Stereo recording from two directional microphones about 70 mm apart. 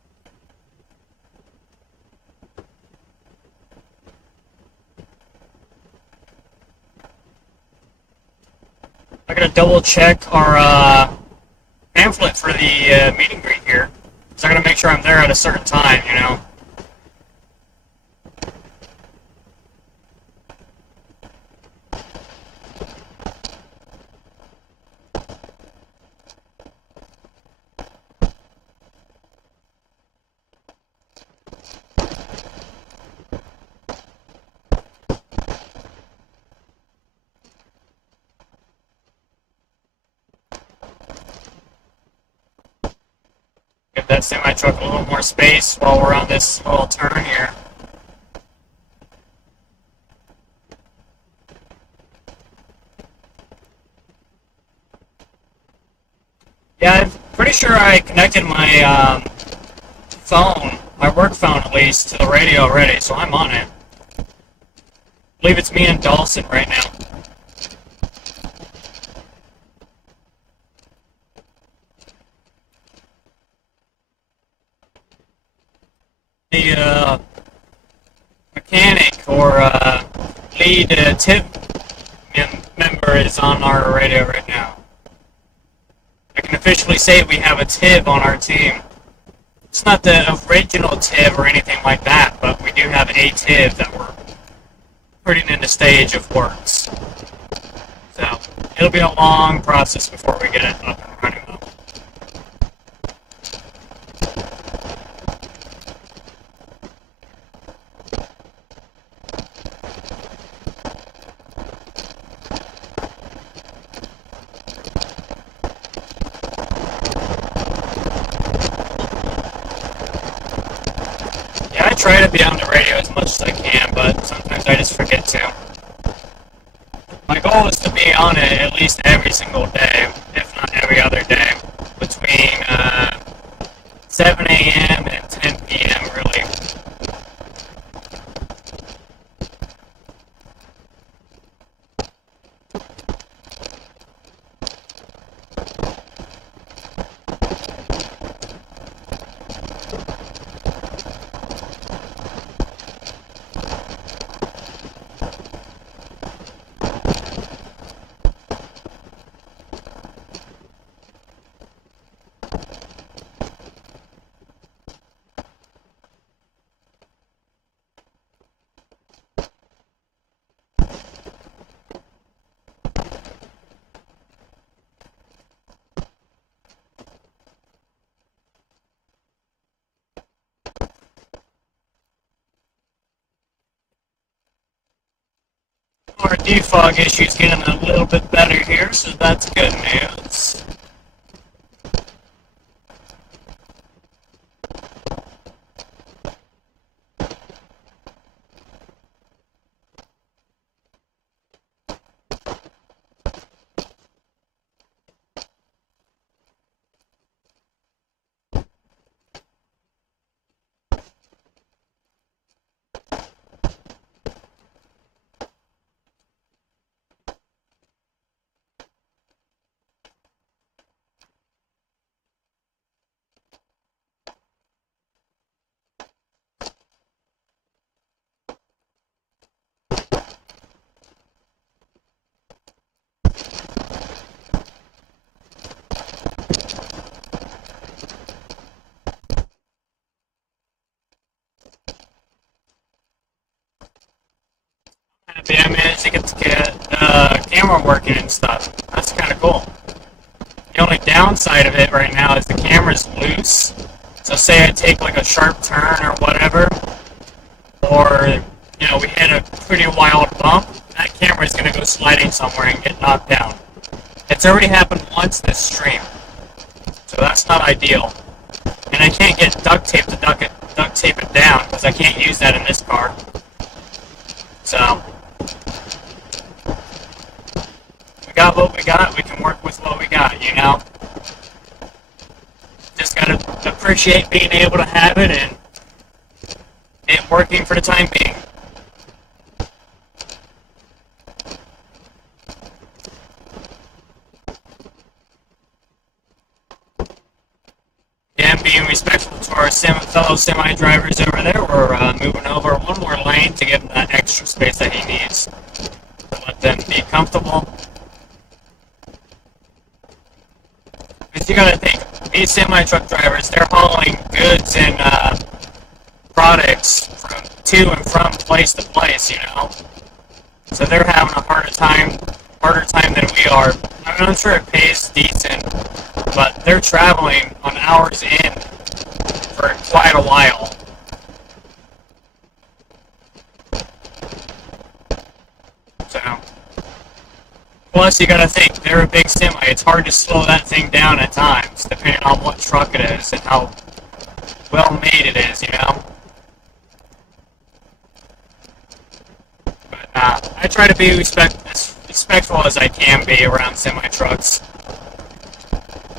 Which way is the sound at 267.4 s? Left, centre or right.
Centre.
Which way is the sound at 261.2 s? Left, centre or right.
Centre.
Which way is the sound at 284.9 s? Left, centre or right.
Centre.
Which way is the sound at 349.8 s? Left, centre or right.
Centre.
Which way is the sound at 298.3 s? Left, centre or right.
Centre.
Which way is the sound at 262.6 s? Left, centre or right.
Centre.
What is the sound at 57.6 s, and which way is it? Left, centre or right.
A man's voice, centre.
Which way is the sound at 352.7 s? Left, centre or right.
Centre.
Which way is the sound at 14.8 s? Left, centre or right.
Centre.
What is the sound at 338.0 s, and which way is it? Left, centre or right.
Speech, centre.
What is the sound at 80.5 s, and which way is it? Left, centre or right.
Speech, centre.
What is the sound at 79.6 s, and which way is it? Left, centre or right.
Sheep, centre.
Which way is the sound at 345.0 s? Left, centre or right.
Centre.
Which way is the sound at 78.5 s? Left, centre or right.
Centre.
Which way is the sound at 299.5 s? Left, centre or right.
Centre.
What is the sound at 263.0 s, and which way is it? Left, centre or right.
Speech, centre.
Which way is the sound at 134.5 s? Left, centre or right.
Centre.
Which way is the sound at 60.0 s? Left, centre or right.
Centre.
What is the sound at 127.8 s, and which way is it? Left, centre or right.
Speech, centre.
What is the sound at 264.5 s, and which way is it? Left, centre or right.
Speech, centre.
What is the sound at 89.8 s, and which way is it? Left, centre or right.
Speech, centre.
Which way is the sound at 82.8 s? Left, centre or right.
Centre.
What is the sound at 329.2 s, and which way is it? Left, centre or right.
Clip-clop, centre.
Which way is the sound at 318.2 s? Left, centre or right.
Centre.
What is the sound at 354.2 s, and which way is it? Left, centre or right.
Speech, left.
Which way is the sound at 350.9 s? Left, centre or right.
Centre.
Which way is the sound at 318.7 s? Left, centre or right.
Left.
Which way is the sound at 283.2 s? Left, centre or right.
Centre.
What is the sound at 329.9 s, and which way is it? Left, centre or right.
Speech, centre.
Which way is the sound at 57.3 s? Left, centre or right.
Left.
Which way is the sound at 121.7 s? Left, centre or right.
Centre.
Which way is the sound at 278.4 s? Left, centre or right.
Centre.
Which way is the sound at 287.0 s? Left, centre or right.
Centre.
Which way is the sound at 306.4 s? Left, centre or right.
Centre.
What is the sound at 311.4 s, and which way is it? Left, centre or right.
A man's voice, centre.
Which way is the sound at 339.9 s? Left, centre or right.
Centre.